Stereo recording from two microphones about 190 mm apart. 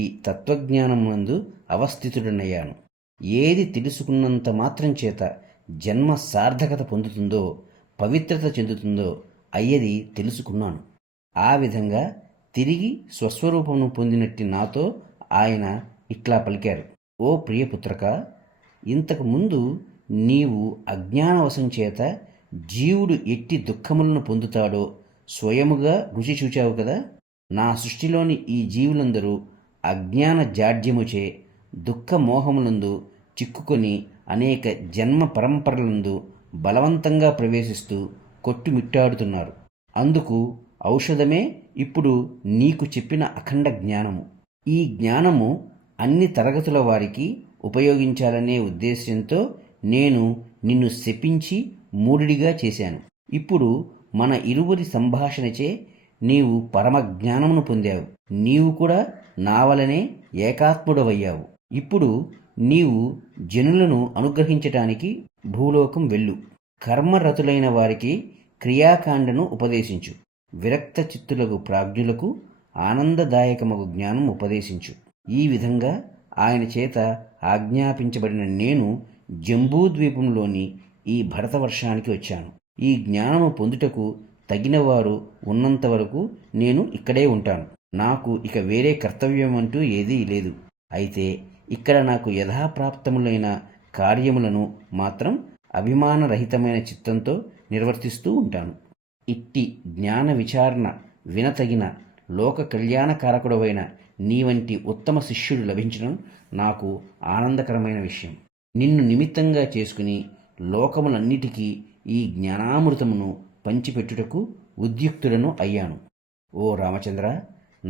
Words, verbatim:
ఈ తత్వజ్ఞానం నందు అవస్థితుడనయ్యాను. ఏది తెలుసుకున్నంత మాత్రం చేత జన్మ సార్థకత పొందుతుందో, పవిత్రత చెందుతుందో అయ్యది తెలుసుకున్నాను. ఆ విధంగా తిరిగి స్వస్వరూపమును పొందినట్టి నాతో ఆయన ఇట్లా పలికారు: ఓ ప్రియపుత్రక, ఇంతకు ముందు నీవు అజ్ఞానవశం చేత జీవుడు ఎట్టి దుఃఖములను పొందుతాడో స్వయముగా రుచి చూచావు కదా. నా సృష్టిలోని ఈ జీవులందరూ అజ్ఞాన జాడ్యముచే దుఃఖ మోహములందు చిక్కుకొని అనేక జన్మ పరంపరలందు బలవంతంగా ప్రవేశిస్తూ కొట్టుమిట్టాడుతున్నారు. అందుకు ఔషధమే ఇప్పుడు నీకు చెప్పిన అఖండ జ్ఞానము. ఈ జ్ఞానము అన్ని తరగతుల వారికి ఉపయోగించాలనే ఉద్దేశ్యంతో నేను నిన్ను శపించి మూడిడిగా చేశాను. ఇప్పుడు మన ఇరువురి సంభాషణచే నీవు పరమ జ్ఞానమును పొందావు. నీవు కూడా నా వలనే ఏకాత్ముడవయ్యావు. ఇప్పుడు నీవు జనులను అనుగ్రహించటానికి భూలోకం వెళ్ళు. కర్మరతులైన వారికి క్రియాకాండను ఉపదేశించు. విరక్త చిత్తులకు ప్రాజ్ఞులకు ఆనందదాయకమగు జ్ఞానం ఉపదేశించు. ఈ విధంగా ఆయన చేత ఆజ్ఞాపించబడిన నేను జంబూద్వీపంలోని ఈ భరతవర్షానికి వచ్చాను. ఈ జ్ఞానము పొందుటకు తగినవారు ఉన్నంత వరకు నేను ఇక్కడే ఉంటాను. నాకు ఇక వేరే కర్తవ్యం అంటూ ఏదీ లేదు. అయితే ఇక్కడ నాకు యథాప్రాప్తములైన కార్యములను మాత్రం అభిమానరహితమైన చిత్తంతో నిర్వర్తిస్తూ ఉంటాను. ఇట్టి జ్ఞాన విచారణ వినతగిన లోక కళ్యాణకారకుడవైన నీ వంటి ఉత్తమ శిష్యుడు లభించడం నాకు ఆనందకరమైన విషయం. నిన్ను నిమిత్తంగా చేసుకుని లోకములన్నిటికీ ఈ జ్ఞానామృతమును పంచిపెట్టుటకు ఉద్యుక్తుడను అయ్యాను. ఓ రామచంద్ర,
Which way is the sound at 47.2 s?
50° right (ahead or behind).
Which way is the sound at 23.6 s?
50° right (ahead or behind).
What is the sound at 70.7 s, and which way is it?
Speech, 50° right (ahead or behind).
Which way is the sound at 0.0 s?
50° right (ahead or behind).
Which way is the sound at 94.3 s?
50° right (ahead or behind).